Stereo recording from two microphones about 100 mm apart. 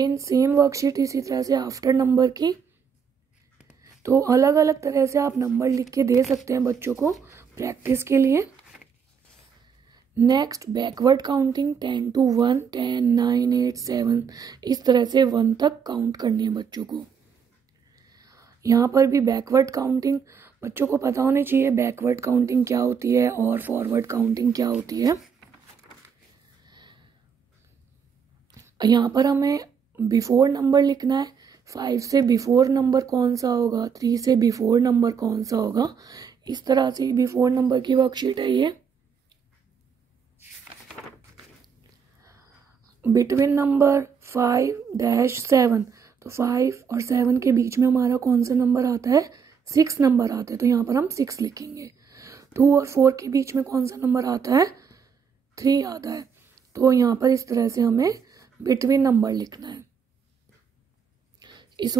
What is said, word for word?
In same worksheet इसी तरह से आफ्टर नंबर की, तो अलग अलग तरह से आप नंबर लिख के दे सकते हैं बच्चों को प्रैक्टिस के लिए। Next backward counting, ten to one, ten, nine, eight, seven, इस तरह से वन तक काउंट करनी है बच्चों को। यहाँ पर भी बैकवर्ड काउंटिंग बच्चों को पता होनी चाहिए, बैकवर्ड काउंटिंग क्या होती है और फॉरवर्ड काउंटिंग क्या होती है। यहाँ पर हमें बिफोर नंबर लिखना है, फाइव से बिफोर नंबर कौन सा होगा, थ्री से बिफोर नंबर कौन सा होगा, इस तरह से बिफोर नंबर की वर्कशीट है ये। Between number five dash seven, तो फाइव और सेवन के बीच में हमारा कौन सा नंबर आता है, सिक्स नंबर आता है, तो यहाँ पर हम सिक्स लिखेंगे। टू और फोर के बीच में कौन सा नंबर आता है, थ्री आता है, तो यहाँ पर इस तरह से हमें बिटवीन नंबर लिखना है। इस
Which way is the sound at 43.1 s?
30° right (ahead or behind).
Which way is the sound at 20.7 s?
25° right (ahead or behind).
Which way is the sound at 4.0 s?
30° right (ahead or behind).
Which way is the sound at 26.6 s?
50° right (ahead or behind).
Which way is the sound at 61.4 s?
50° right (ahead or behind).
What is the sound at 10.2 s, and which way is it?
Speech, 40° right (ahead or behind).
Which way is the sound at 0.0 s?
35° right (ahead or behind).